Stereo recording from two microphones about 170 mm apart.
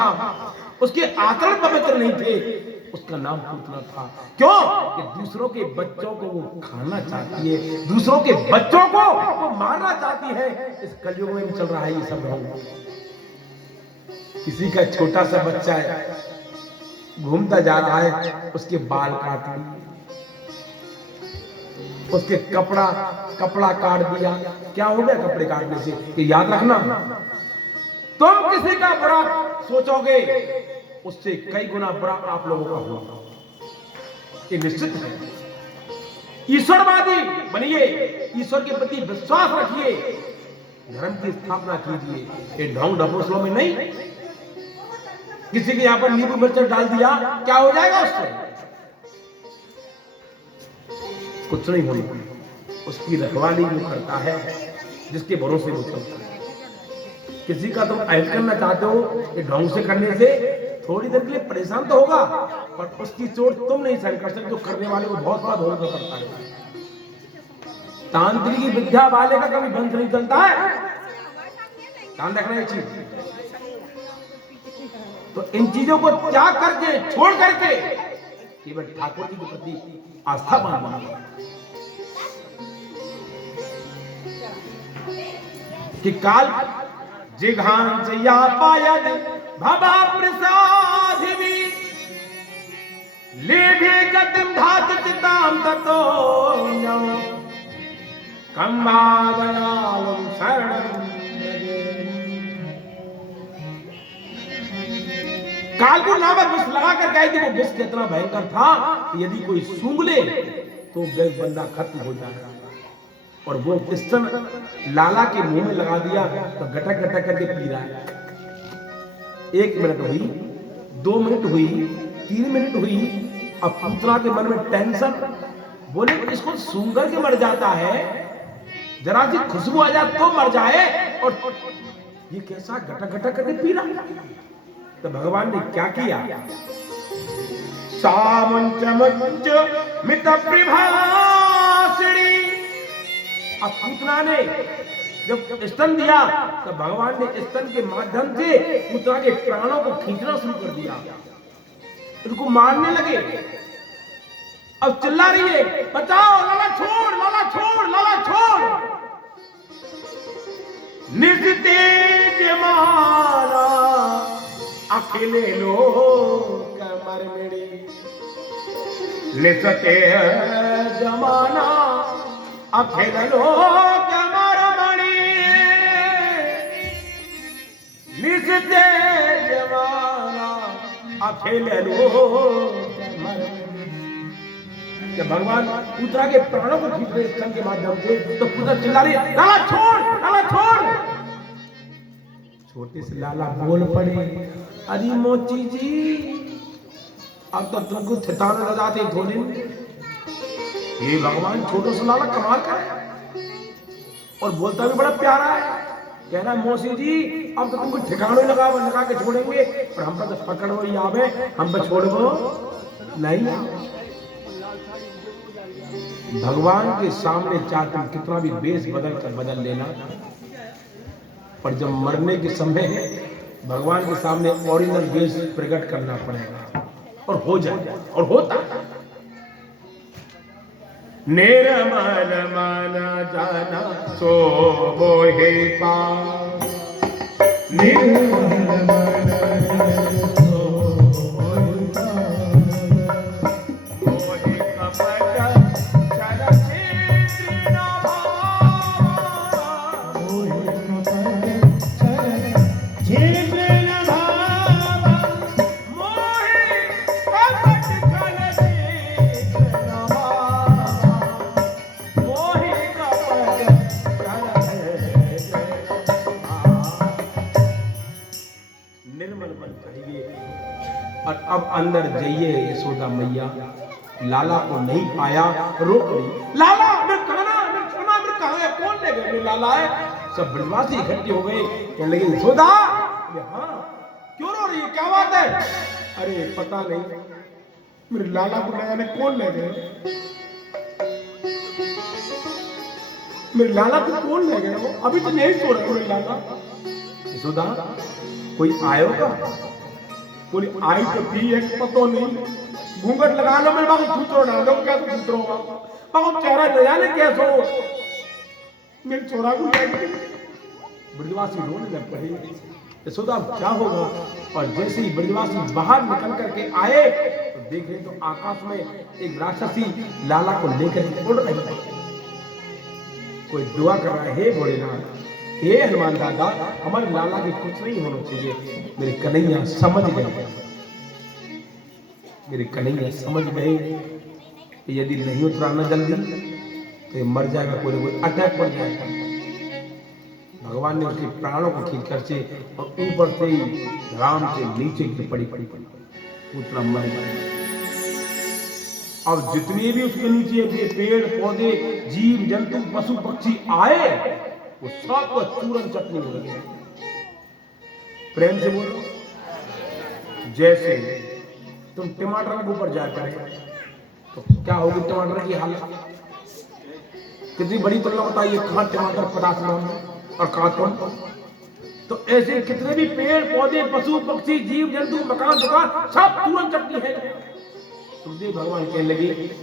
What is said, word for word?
उसके आचरण पवित्र नहीं थे, उसका नाम पूतना था। क्यों? कि दूसरों के बच्चों को वो खाना चाहती है, दूसरों के बच्चों को वो मारना चाहती है। इस कलयुग में भी चल रहा है ये सब। किसी का छोटा सा बच्चा है, घूमता जा रहा है, उसके बाल काट लिए, उसके कपड़ा कपड़ा काट दिया। क्या हो गया कपड़े काटने से? कि याद रखना, तुम किसी का बुरा सोचोगे उससे कई गुना बुरा आप लोगों का होगा, ये निश्चित है। ईश्वरवादी बनिए, ईश्वर के प्रति विश्वास रखिए, धर्म की स्थापना कीजिए। ये ढोंग ढपोसलों में नहीं। किसी के यहां पर नींबू मिर्च डाल दिया, क्या हो जाएगा उससे? कुछ नहीं होने। उसकी रखवाली वो करता है जिसके भरोसे वो चलता है। किसी का तुम ऐड करना चाहते हो, ये ढोंग से करने से थोड़ी देर के लिए परेशान तो होगा, पर उसकी चोट तुम नहीं सहन कर सकते, जो करने वाले को बहुत बार होना पड़ता है। तांत्रिक विद्या वाले का कभी बंद नहीं चलता है, ध्यान रखना ये चीज। तो इन चीजों को त्याग करके, छोड़ करके केवल ठाकुर जी के प्रति आस्था बांधना। कि काल जिघांसया पायद भवा प्रसादिनी लेभे गतिम धात चिताम ततो कंबादयालम शरणं काल को नामक विष लगा कर कही थी। वो विष कितना भयंकर था कि यदि कोई सूंघ ले तो बंदा खत्म हो जाएगा। और वो पिस्टन लाला के मुंह में लगा दिया तो गटक गटक करके पी रहा है। एक मिनट हुई, दो मिनट हुई, तीन मिनट हुई, अब पूतना के मन में टेंशन, बोले इसको सूंघ के मर जाता है, जरा सी खुशबू आ जाए तो मर जाए, और ये कैसा गटक गटक करके पी रहा। तो भगवान ने क्या किया? सामंच मंच मित प्रभासिनी। अब पूतना ने जब स्तन दिया तो भगवान ने स्तन के माध्यम से पूतना के प्राणों को खींचना शुरू कर दिया, उनको मारने लगे। अब चिल्ला रही है, बचाओ, लाला छोड़, लाला छोड़, लाला छोड़। निस्तेज मारा अखिले लोक मरमिड़ी, निस्तेज जमाना अखिल लोक मरमणि, निस्तेज जमाना अखिल लोक मरमणि। जब भगवान पूतना के प्राणों को खींच रहे स्तन के माध्यम से, तो पूतना चिल्ला रही है, लाला छोड़, लाला छोड़। छोटे से लाला बोल पड़े, अरे मोची जी अब तो तुमको ठिकाने लग जाते थोड़े। ये भगवान छोटो से लाला कमाल का है और बोलता भी बड़ा प्यारा है। कह रहा है मौसी जी अब तो तुमको ठिकाने लगा लगा के छोड़ेंगे, पर हम तो पकड़ो ही आवे, हम पे छोड़ो नहीं। भगवान के सामने चाहे तुम कितना भी बेस बदल कर बदल लेना, पर जब मरने के समय भगवान के सामने ओरिजिनल बेस प्रकट करना पड़ेगा और हो जाए और होता। निर्मल मन जन सो मोहे पार, निर्मल मन सो मोहे पार, मोहे कपट चरण तृण भाव, मोहे कपट चरण तृण भाव, मोहे कपट चरण तृण भाव, मोहे कपट चरण निर्मल मन चाहिए। और अब अंदर जाइए यशोदा मैया, लाला को नहीं पाया, रोक रही, लाला मैं कहाँ ना मैं सोना मैं कहाँ है, कौन ले गए, मैं लाला है। सब ब्रजवासी इकट्ठे हो गए, कहने लगे यशोदा हाँ क्यों रो रही है, क्या बात है। अरे पता नहीं मेरे लाला को नया ने कौन ले गए, मेरे लाला को कौन ले गए, वो अभी तो यही सो रहे मेरे लाला। यशोदा कोई आयो का, कोई आई तो भी एक पतो नहीं, घूंघट लगा लो मेरे बाबू सूत्रो डाल दो, क्या सूत्रो बाबू चेहरा ले जाने कैसे हो, मेरे छोरा को ले गए। ब्रजवासी रोने लग पड़े, यशोदा क्या होगा। और जैसे ही ब्रजवासी बाहर निकल करके आए तो देख रहे तो आकाश में एक राक्षसी लाला को लेकर उड़ रही है। कोई दुआ कर रहा है, हे भोलेनाथ, हे हनुमान दादा, हमारे लाला की कुछ नहीं होना चाहिए। मेरे कन्हैया समझ गए, मेरे कन्हैया समझ गए यदि नहीं उतराना जल्दी तो मर जाएगा, कोई ना कोई अटैक पड़ जाएगा। भगवान ने उसके प्राणों को खींचकर से और ऊपर से ही राम से नीचे की पड़ी पड़ी पड़ी उतना मर गया। अब जितने भी उसके नीचे पेड़ पौधे जीव जंतु पशु पक्षी आए वो सब को चूरन चटनी हो गई। प्रेम से बोलो, जैसे तुम टमाटर के ऊपर जाकर तो क्या होगी टमाटर की हालत, कितनी बड़ी तुलना बताइए, कहां टमाटर पचास नाम और कहां तुम। तो ऐसे कितने भी पेड़ पौधे पशु पक्षी जीव जंतु मकान दुकान सब चूरन चटनी है। सुखदेव भगवान कहने लगे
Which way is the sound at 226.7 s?
65° left (ahead or behind).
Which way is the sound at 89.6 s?
20° right (ahead or behind).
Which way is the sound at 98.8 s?
20° right (ahead or behind).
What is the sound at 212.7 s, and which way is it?
Music, 20° right (ahead or behind).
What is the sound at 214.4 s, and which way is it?
Music, 20° right (ahead or behind).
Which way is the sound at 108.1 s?
20° right (ahead or behind).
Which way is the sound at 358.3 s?
20° right (ahead or behind).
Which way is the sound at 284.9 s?
25° right (ahead or behind).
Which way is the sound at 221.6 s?
20° right (ahead or behind).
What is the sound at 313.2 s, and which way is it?
Speech, 20° right (ahead or behind).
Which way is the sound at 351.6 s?
20° right (ahead or behind).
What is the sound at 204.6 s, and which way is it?
A man's voice, 20° right (ahead or behind).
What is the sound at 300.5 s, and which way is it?
A man's voice, 20° right (ahead or behind).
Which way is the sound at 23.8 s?
20° right (ahead or behind).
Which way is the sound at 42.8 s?
20° right (ahead or behind).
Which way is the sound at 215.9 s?
25° right (ahead or behind).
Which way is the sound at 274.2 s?
20° right (ahead or behind).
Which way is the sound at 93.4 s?
20° right (ahead or behind).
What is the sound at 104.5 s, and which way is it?
Accordion, 20° right (ahead or behind).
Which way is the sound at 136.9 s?
20° right (ahead or behind).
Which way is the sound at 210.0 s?
20° right (ahead or behind).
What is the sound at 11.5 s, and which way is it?
Speech, 20° right (ahead or behind).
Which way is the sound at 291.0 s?
25° right (ahead or behind).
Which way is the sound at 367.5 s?
20° right (ahead or behind).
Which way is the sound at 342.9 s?
20° right (ahead or behind).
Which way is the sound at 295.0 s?
25° right (ahead or behind).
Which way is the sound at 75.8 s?
25° right (ahead or behind).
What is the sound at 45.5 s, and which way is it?
A man's voice, 20° right (ahead or behind).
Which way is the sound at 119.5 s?
20° right (ahead or behind).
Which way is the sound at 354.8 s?
20° right (ahead or behind).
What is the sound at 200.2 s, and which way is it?
Speech, 20° right (ahead or behind).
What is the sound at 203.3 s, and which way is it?
Music, 25° right (ahead or behind).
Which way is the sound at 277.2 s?
20° right (ahead or behind).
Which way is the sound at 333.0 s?
35° left (ahead or behind).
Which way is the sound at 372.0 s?
20° right (ahead or behind).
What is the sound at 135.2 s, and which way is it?
Speech, 20° right (ahead or behind).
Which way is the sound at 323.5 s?
20° right (ahead or behind).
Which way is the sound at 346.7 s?
20° right (ahead or behind).